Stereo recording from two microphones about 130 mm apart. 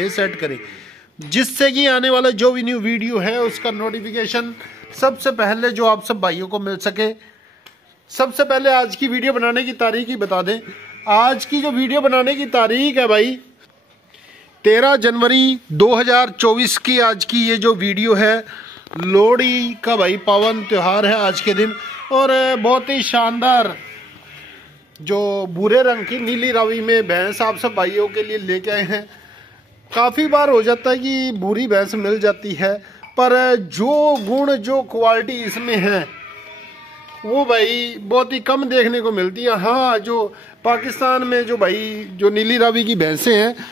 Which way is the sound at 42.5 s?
25° right (ahead or behind).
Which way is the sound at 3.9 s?
20° left (ahead or behind).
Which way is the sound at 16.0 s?
25° right (ahead or behind).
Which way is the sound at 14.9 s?
35° right (ahead or behind).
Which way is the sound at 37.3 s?
5° right (ahead or behind).